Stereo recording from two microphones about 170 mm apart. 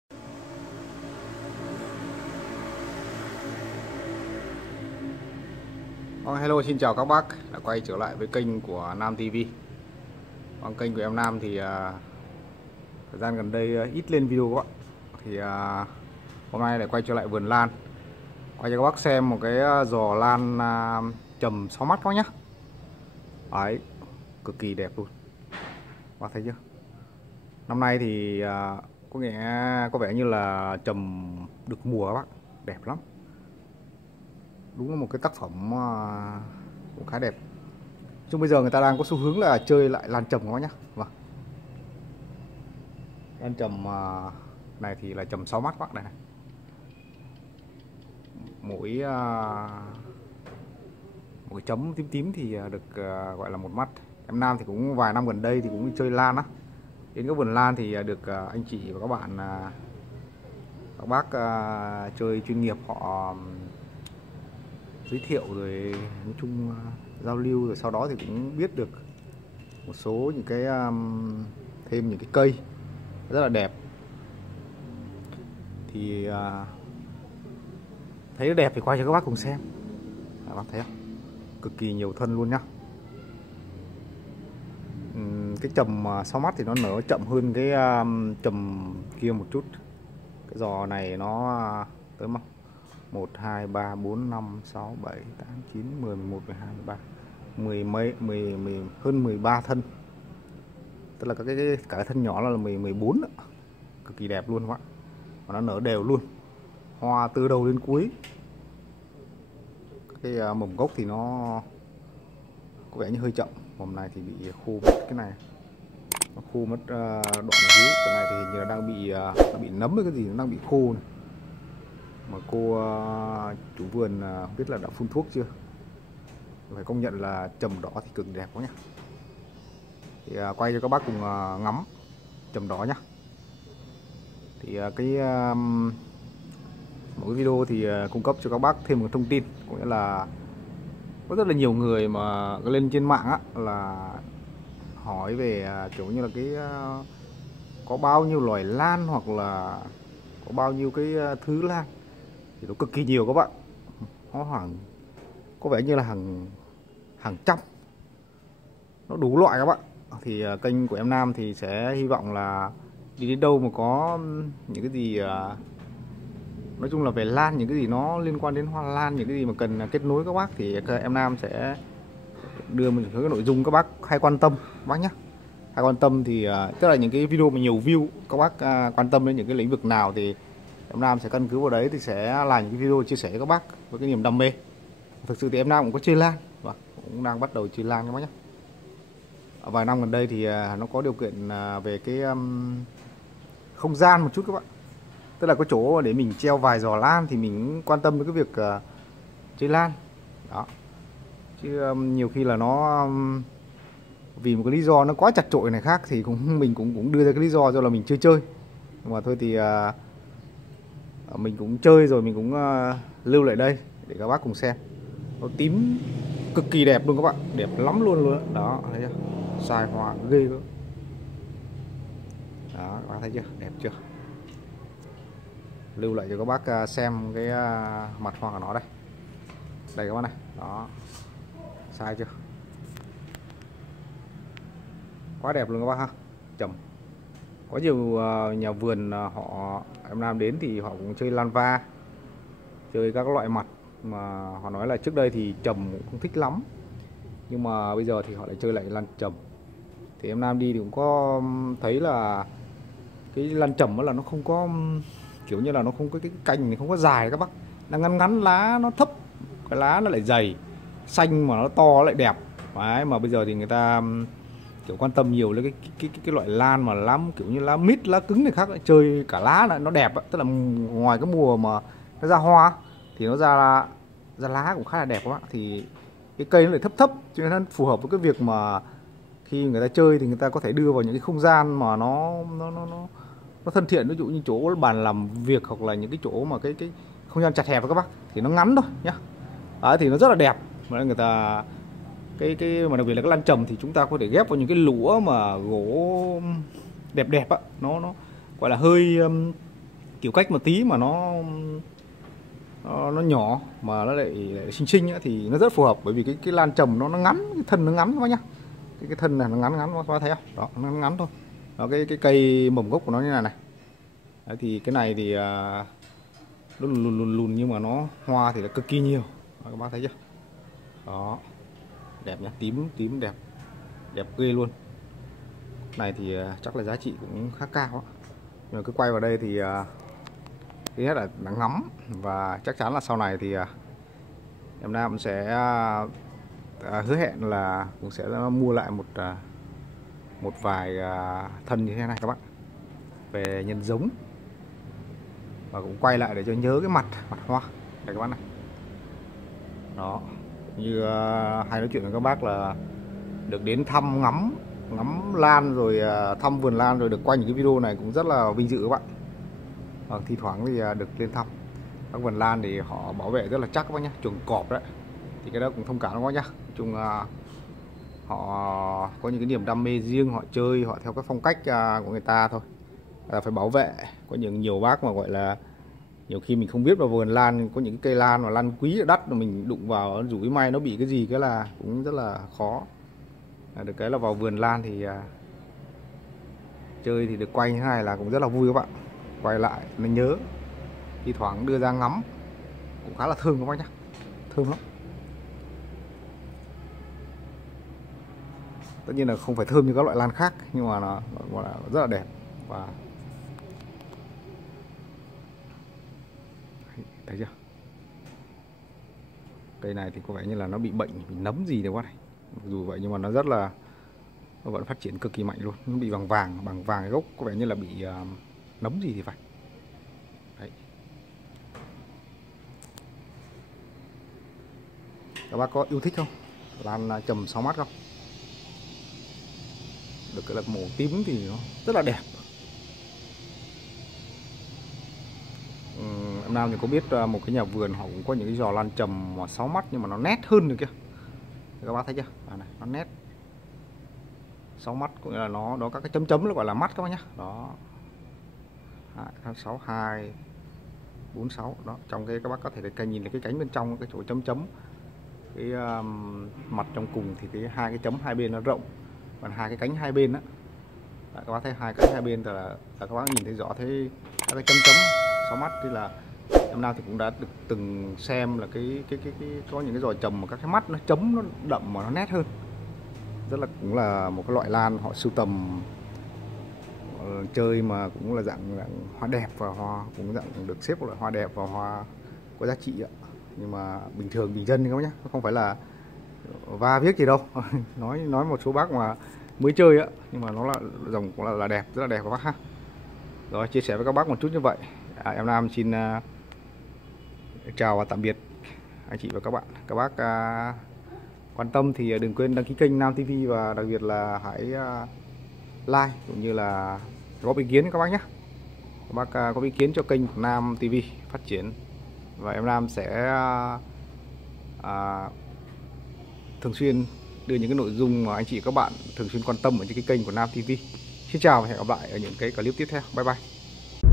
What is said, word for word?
Oh, hello, xin chào các bác đã quay trở lại với kênh của Nam ti vi. Bằng kênh của em Nam thì uh, thời gian gần đây uh, ít lên video các bạn. Thì uh, hôm nay lại quay trở lại vườn lan, quay cho các bác xem một cái giò lan uh, trầm sáu mắt các bác nhé. Đấy, cực kỳ đẹp luôn, bác thấy chưa? Năm nay thì uh, có nghĩa có vẻ như là trầm được mùa các bác, đẹp lắm. Đúng là một cái tác phẩm cũng khá đẹp. Chứ bây giờ người ta đang có xu hướng là chơi lại lan trầm các bác nhá. Vâng. Lan trầm này thì là trầm sáu mắt các bác này. Mỗi mỗi chấm tím tím thì được gọi là một mắt. Em Nam thì cũng vài năm gần đây thì cũng chơi lan á. Đến các vườn lan thì được anh chị và các bạn, các bác chơi chuyên nghiệp họ giới thiệu rồi, nói chung uh, giao lưu, rồi sau đó thì cũng biết được một số những cái um, thêm những cái cây rất là đẹp. Thì uh, thấy nó đẹp thì quay cho các bác cùng xem. Các bác thấy không? Cực kỳ nhiều thân luôn nhá. uhm, Cái trầm uh, sáu mắt thì nó nở chậm hơn cái um, trầm kia một chút. Cái giò này nó uh, tới mà một, hai, ba, bốn, năm, sáu, bảy, tám, chín, mười, mười một, mười hai, mười ba, mười mấy, mười, mười, hơn mười ba thân. Tức là các cái, cái cả cái thân nhỏ là mười, mười bốn nữa. Cực kỳ đẹp luôn các bạn. Và nó nở đều luôn. Hoa từ đầu đến cuối. Cái uh, mầm gốc thì nó có vẻ như hơi chậm. Mầm này thì bị khô mất cái này. Nó khô mất uh, đoạn ở dưới. Cái này thì hình như là đang bị uh, nó bị nấm với cái gì, nó đang bị khô này. Mà cô uh, chủ vườn uh, không biết là đã phun thuốc chưa. Phải công nhận là trầm đỏ thì cực đẹp quá nhá. Thì uh, quay cho các bác cùng uh, ngắm trầm đỏ nhá. Thì uh, cái uh, mỗi video thì uh, cung cấp cho các bác thêm một thông tin, có nghĩa là có rất là nhiều người mà lên trên mạng á, là hỏi về uh, kiểu như là cái uh, có bao nhiêu loài lan, hoặc là có bao nhiêu cái uh, thứ lan. Thì nó cực kỳ nhiều các bạn. Nó khoảng có vẻ như là hàng hàng trăm, nó đủ loại các bạn. Thì uh, kênh của em Nam thì sẽ hy vọng là đi đến đâu mà có những cái gì uh, nói chung là về lan, những cái gì nó liên quan đến hoa lan, những cái gì mà cần kết nối các bác, thì em Nam sẽ đưa một số cái nội dung các bác hay quan tâm các bác nhé. Hay quan tâm thì uh, tức là những cái video mà nhiều view, các bác uh, quan tâm đến những cái lĩnh vực nào thì em Nam sẽ căn cứ vào đấy thì sẽ làm những cái video chia sẻ với các bác với cái niềm đam mê. Thực sự thì em Nam cũng có chơi lan và cũng đang bắt đầu chơi lan các bác nhé. Ở vài năm gần đây thì nó có điều kiện về cái um, không gian một chút các bạn. Tức là có chỗ để mình treo vài giò lan thì mình quan tâm đến cái việc uh, chơi lan đó. Chứ um, nhiều khi là nó um, vì một cái lý do nó quá chặt chội này khác thì cũng mình cũng cũng đưa ra cái lý do cho là mình chưa chơi. Nhưng mà thôi thì uh, mình cũng chơi rồi, mình cũng uh, lưu lại đây để các bác cùng xem. Nó tím cực kỳ đẹp luôn các bạn, đẹp lắm luôn luôn đó, thấy chưa? Sai hoa ghê cơ. Đó, các bác thấy chưa? Đẹp chưa? Lưu lại cho các bác uh, xem cái uh, mặt hoa của nó đây. Đây các bác này, đó. Sai chưa? Quá đẹp luôn các bác ha. Trầm. Có nhiều uh, nhà vườn uh, họ em Nam đến thì họ cũng chơi lan va, chơi các loại mặt mà họ nói là trước đây thì trầm cũng không thích lắm, nhưng mà bây giờ thì họ lại chơi lại lan trầm. Thì em Nam đi thì cũng có thấy là cái lan trầm đó là nó không có kiểu như là nó không có cái cành này không có dài các bác, nó ngắn ngắn, lá nó thấp, cái lá nó lại dày, xanh mà nó to nó lại đẹp. Đấy, mà bây giờ thì người ta kiểu quan tâm nhiều đến cái cái, cái cái cái loại lan mà lá kiểu như lá mít, lá cứng này khác, lại chơi cả lá là nó đẹp. Tức là ngoài cái mùa mà nó ra hoa thì nó ra ra lá cũng khá là đẹp các bạn. Thì cái cây nó lại thấp thấp cho nên nó phù hợp với cái việc mà Khi người ta chơi thì người ta có thể đưa vào những cái không gian mà nó nó nó nó, nó thân thiện, ví dụ như chỗ bàn làm việc hoặc là những cái chỗ mà cái cái không gian chặt hẹp các bác, thì nó ngắn thôi nhá. Đấy, thì nó rất là đẹp. Mà người ta cái cái mà đặc biệt là cái lăn trầm thì chúng ta có thể ghép vào những cái lũa mà gỗ đẹp đẹp á, nó nó gọi là hơi um, kiểu cách một tí mà nó nó, nó nhỏ mà nó lại, lại xinh xinh á, thì nó rất phù hợp, bởi vì cái cái lan trầm nó nó ngắn, cái thân nó ngắn các bác nhá. Cái cái thân này nó ngắn ngắn, các bác thấy không? Đó, nó ngắn, ngắn thôi. Đó, cái cái cây mầm gốc của nó như này này. Đấy, thì cái này thì uh, nó lùn lùn lùn nhưng mà nó hoa thì là cực kỳ nhiều. Đó, các bác thấy chưa? Đó. Đẹp nhá, tím tím đẹp. Đẹp ghê luôn. Này thì uh, chắc là giá trị cũng khá cao á. Nhưng mà cứ quay vào đây thì uh, thứ nhất là, là ngắm, và chắc chắn là sau này thì uh, em Nam sẽ uh, uh, hứa hẹn là cũng sẽ mua lại một uh, một vài uh, thân như thế này các bạn, về nhân giống, và cũng quay lại để cho nhớ cái mặt mặt hoa đây các bác này. Đó, như uh, hay nói chuyện với các bác là được đến thăm ngắm ngắm lan rồi uh, thăm vườn lan rồi được quay những cái video này cũng rất là vinh dự các bạn. Và thi thoảng thì uh, được lên thăm các vườn lan thì họ bảo vệ rất là chắc các bác nhá, chuồng cọp đấy, thì cái đó cũng thông cảm các bác nhá. Chung uh, họ có những cái niềm đam mê riêng, họ chơi họ theo cái phong cách uh, của người ta thôi, uh, phải bảo vệ. Có những nhiều bác mà gọi là nhiều khi mình không biết vào vườn lan có những cái cây lan mà lan quý đắt mà mình đụng vào rủi may nó bị cái gì cái là cũng rất là khó. À, được cái là vào vườn lan thì uh, chơi thì được quay như thế này là cũng rất là vui các bạn. Quay lại nó nhớ, thi thoảng đưa ra ngắm cũng khá là thơm các bác nhá, thơm lắm. Tất nhiên là không phải thơm như các loại lan khác, nhưng mà nó, nó là rất là đẹp. Và thấy chưa, cây này thì có vẻ như là nó bị bệnh, bị nấm gì đấy quá này. Dù vậy nhưng mà nó rất là, nó vẫn phát triển cực kỳ mạnh luôn. Nó bị vàng vàng, bằng vàng gốc, có vẻ như là bị uh, nấm gì thì phải. Đấy. Các bác có yêu thích không? Lan trầm sáu mắt không? Được cái là màu tím thì nó rất là đẹp. Ừ, em Nam thì có biết một cái nhà vườn họ cũng có những cái giò lan trầm mà sáu mắt nhưng mà nó nét hơn được kia. Các bác thấy chưa? À này, nó nét. Sáu mắt cũng là nó đó, các cái chấm chấm nó gọi là mắt các bác nhá. Đó. sáu hai bốn sáu đó, trong cái các bác có thể để nhìn thấy cái cánh bên trong, cái chỗ chấm chấm. Cái um, mặt trong cùng thì cái hai cái chấm hai bên nó rộng, còn hai cái cánh hai bên á. Các bác thấy hai cánh hai bên là, là các bác nhìn thấy rõ thấy các cái chấm chấm sáu mắt. Thì là em nào thì cũng đã được từng xem là cái cái cái, cái có những cái giò trầm mà các cái mắt nó chấm nó đậm mà nó nét hơn. Rất là cũng là một cái loại lan họ sưu tầm uh, chơi mà cũng là dạng, dạng hoa đẹp và hoa cũng dạng được xếp một loại hoa đẹp và hoa có giá trị ạ. Nhưng mà bình thường bình dân các bác nhé, không phải là va viết gì đâu. nói nói một số bác mà mới chơi á, nhưng mà nó là dòng cũng là, là đẹp, rất là đẹp các bác ha. Rồi, chia sẻ với các bác một chút như vậy. À, em Nam xin uh, chào và tạm biệt anh chị và các bạn. Các bác uh, quan tâm thì đừng quên đăng ký kênh Nam ti vi, và đặc biệt là hãy uh, like cũng như là góp ý kiến các bác nhé. Các bác uh, có ý kiến cho kênh của Nam ti vi phát triển, và em Nam sẽ uh, uh, thường xuyên đưa những cái nội dung mà anh chị và các bạn thường xuyên quan tâm ở trên cái kênh của Nam ti vi. Xin chào và hẹn gặp lại ở những cái clip tiếp theo. Bye bye.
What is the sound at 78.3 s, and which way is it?
Speech, 10° left (ahead or behind).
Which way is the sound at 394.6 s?
30° left (ahead or behind).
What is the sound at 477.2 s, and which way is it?
Speech, 20° left (ahead or behind).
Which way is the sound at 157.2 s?
20° left (ahead or behind).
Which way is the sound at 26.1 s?
15° left (ahead or behind).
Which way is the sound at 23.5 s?
15° left (ahead or behind).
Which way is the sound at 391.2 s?
Centre (ahead or behind).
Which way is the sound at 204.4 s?
20° left (ahead or behind).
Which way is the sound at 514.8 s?
Centre (ahead or behind).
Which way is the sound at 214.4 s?
20° left (ahead or behind).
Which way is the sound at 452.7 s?
5° left (ahead or behind).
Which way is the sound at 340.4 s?
Centre (ahead or behind).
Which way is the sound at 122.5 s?
15° left (ahead or behind).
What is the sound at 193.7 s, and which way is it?
Speech, 20° left (ahead or behind).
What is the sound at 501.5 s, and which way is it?
A man's voice, 5° left (ahead or behind).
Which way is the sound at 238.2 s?
15° left (ahead or behind).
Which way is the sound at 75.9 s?
25° left (ahead or behind).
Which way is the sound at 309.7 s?
30° left (ahead or behind).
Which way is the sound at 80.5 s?
20° left (ahead or behind).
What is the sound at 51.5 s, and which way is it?
Speech, 10° left (ahead or behind).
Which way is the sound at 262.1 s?
40° left (ahead or behind).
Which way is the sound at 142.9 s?
15° left (ahead or behind).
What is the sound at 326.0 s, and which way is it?
Speech, 30° left (ahead or behind).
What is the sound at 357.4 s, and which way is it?
Speech, 25° left (ahead or behind).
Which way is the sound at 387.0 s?
10° left (ahead or behind).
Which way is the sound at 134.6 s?
10° left (ahead or behind).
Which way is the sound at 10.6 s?
5° left (ahead or behind).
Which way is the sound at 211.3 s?
15° left (ahead or behind).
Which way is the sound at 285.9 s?
25° left (ahead or behind).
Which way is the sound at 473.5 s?
15° left (ahead or behind).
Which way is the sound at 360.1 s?
15° left (ahead or behind).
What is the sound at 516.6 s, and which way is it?
A man's voice, centre (ahead or behind).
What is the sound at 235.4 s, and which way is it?
A man's voice, 15° left (ahead or behind).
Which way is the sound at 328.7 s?
20° left (ahead or behind).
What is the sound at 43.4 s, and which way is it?
Speech, 25° left (ahead or behind).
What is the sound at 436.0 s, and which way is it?
Speech, 5° left (ahead or behind).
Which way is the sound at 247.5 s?
25° left (ahead or behind).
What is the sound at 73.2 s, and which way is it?
A man's voice, 30° left (ahead or behind).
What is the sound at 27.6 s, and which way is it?
Speech, 15° left (ahead or behind).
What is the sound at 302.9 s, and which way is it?
A man's voice, 40° left (ahead or behind).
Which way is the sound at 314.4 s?
35° left (ahead or behind).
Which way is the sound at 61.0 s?
10° left (ahead or behind).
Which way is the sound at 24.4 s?
15° left (ahead or behind).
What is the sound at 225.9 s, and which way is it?
Speech, 25° left (ahead or behind).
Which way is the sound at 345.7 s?
15° left (ahead or behind).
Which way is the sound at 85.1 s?
20° left (ahead or behind).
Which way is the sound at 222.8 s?
40° left (ahead or behind).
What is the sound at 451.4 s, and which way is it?
Speech, 5° left (ahead or behind).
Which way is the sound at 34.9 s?
20° left (ahead or behind).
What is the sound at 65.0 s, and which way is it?
Speech, 10° left (ahead or behind).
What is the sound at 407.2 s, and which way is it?
Speech, 5° right (ahead or behind).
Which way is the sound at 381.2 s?
30° left (ahead or behind).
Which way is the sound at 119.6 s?
25° left (ahead or behind).